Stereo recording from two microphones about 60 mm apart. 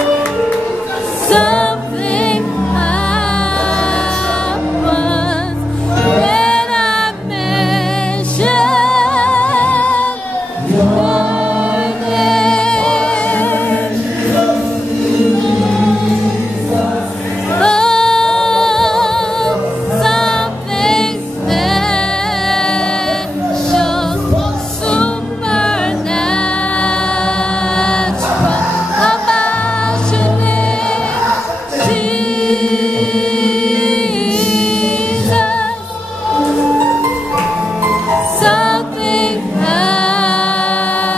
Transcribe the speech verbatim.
Something happens when I mention your name. Oh, something special, supernatural about your name, Jesus. Something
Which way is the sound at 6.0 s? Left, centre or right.
Centre.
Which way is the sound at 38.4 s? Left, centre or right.
Centre.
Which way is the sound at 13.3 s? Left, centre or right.
Left.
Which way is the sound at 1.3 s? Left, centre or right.
Centre.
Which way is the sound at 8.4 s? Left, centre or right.
Centre.